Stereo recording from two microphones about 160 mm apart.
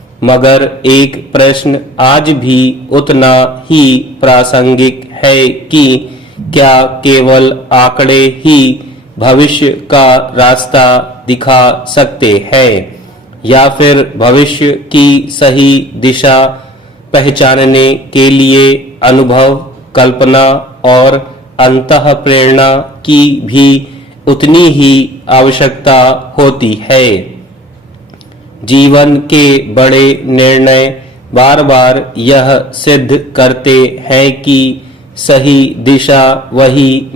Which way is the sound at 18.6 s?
35° left (ahead or behind).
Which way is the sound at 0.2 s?
35° left (ahead or behind).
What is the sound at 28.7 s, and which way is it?
A man's voice, 35° left (ahead or behind).